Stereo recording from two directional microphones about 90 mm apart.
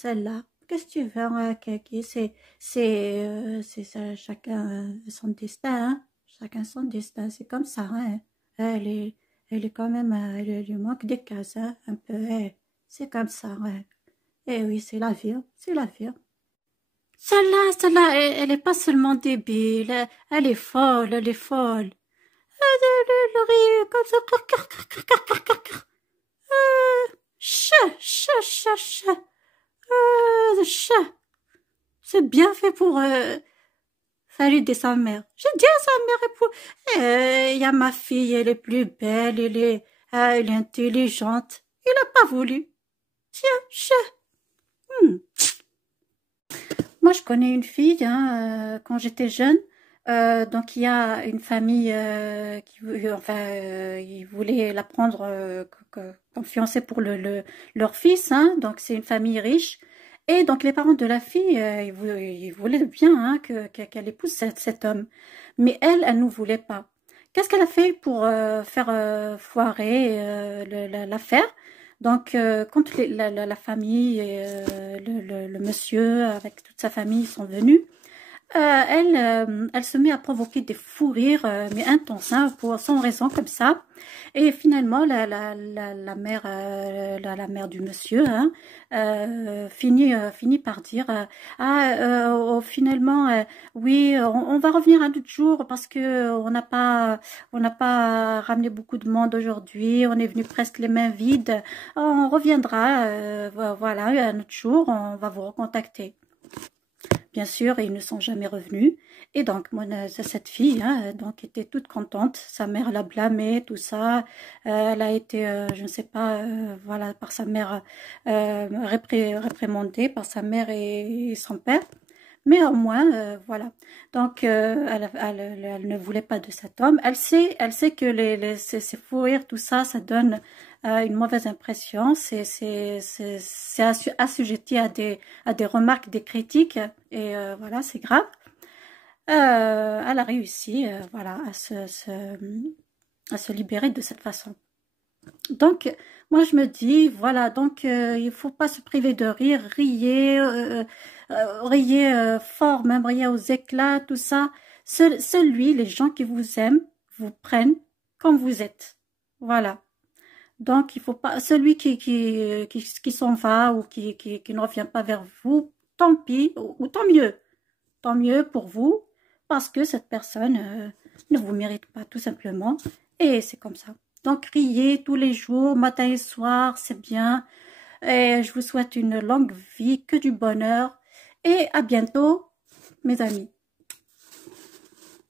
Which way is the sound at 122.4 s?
20° left (ahead or behind).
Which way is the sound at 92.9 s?
15° left (ahead or behind).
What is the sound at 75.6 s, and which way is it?
A woman's voice, 15° left (ahead or behind).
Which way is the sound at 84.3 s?
20° left (ahead or behind).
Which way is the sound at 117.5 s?
15° left (ahead or behind).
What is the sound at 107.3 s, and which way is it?
Speech, 20° left (ahead or behind).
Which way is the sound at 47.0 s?
15° left (ahead or behind).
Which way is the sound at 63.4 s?
20° left (ahead or behind).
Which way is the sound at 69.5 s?
15° left (ahead or behind).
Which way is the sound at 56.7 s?
15° left (ahead or behind).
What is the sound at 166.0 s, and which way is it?
Speech, 25° left (ahead or behind).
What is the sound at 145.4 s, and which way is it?
Speech, 20° left (ahead or behind).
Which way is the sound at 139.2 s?
20° left (ahead or behind).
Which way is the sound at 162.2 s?
20° left (ahead or behind).